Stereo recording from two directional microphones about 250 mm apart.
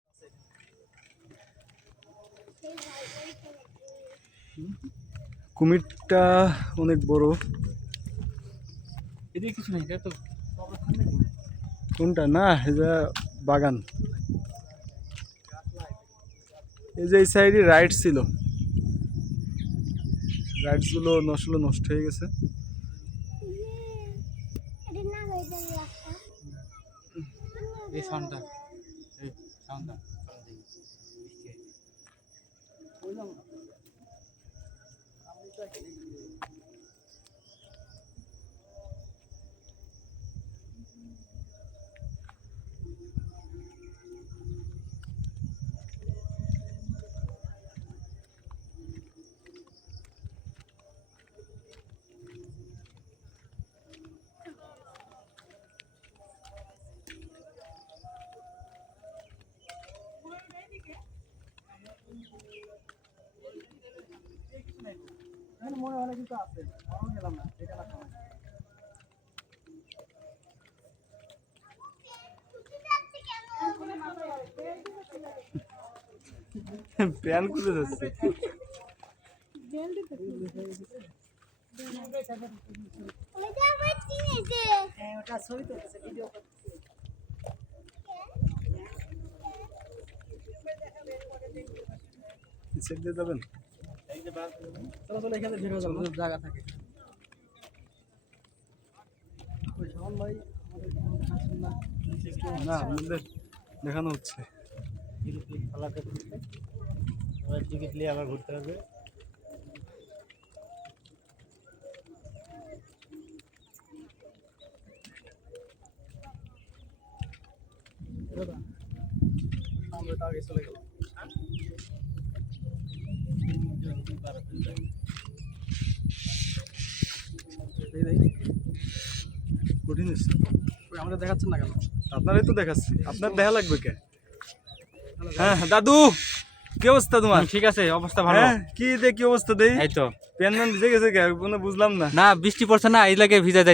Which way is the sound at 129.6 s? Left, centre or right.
Centre.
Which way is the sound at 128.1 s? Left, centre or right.
Centre.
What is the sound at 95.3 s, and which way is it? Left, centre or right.
A man's voice, right.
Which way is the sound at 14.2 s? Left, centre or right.
Centre.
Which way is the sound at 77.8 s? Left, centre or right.
Centre.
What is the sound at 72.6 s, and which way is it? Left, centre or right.
Children playing, centre.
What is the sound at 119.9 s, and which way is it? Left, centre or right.
Speech, centre.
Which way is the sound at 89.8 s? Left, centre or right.
Left.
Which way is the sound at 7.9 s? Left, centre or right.
Right.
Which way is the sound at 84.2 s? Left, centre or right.
Centre.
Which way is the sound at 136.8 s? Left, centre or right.
Centre.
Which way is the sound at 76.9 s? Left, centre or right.
Centre.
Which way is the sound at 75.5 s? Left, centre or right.
Centre.